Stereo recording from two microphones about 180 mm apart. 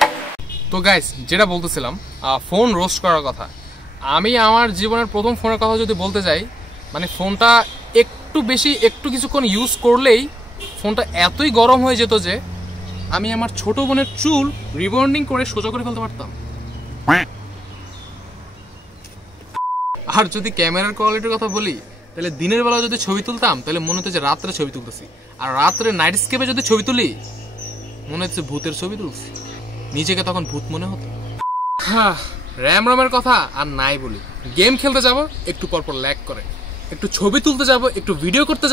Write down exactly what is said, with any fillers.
তো গাইস যেটা বলতেছিলাম ফোন রোস্ট করার কথা, আমি আমার জীবনের প্রথম ফোনের কথা যদি বলতে যাই, মানে ফোনটা একটু বেশি একটু কিছুক্ষণ ইউজ করলেই ফোনটা এতই গরম হয়ে যেত যে আমি আমার ছোট বোনের চুল রিবন্ডিং করে সোজা করে ফেলতে পারতাম। আর যদি ক্যামেরার কোয়ালিটির কথা বলি, তাহলে দিনের বেলা যদি ছবি তুলতাম তাহলে মনে হতো যে রাত্রে ছবি তুলতেছি, আর রাত্রে নাইট স্কেপে যদি ছবি তুলি মনে হচ্ছে ভূতের ছবি তুলছি, নিজেকে তখন ভূত মনে হতো। হ্যাঁ, র্যাম রমের কথা আর নাই বলি। গেম খেলতে যাব একটু পর পর ল্যাগ করে, একটু ছবি তুলতে যাব, একটু ভিডিও করতে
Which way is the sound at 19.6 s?
Centre (ahead or behind).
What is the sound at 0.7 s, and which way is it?
Speech, centre (ahead or behind).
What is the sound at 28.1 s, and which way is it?
Speech, 15° right (ahead or behind).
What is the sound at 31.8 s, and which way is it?
Speech, 25° right (ahead or behind).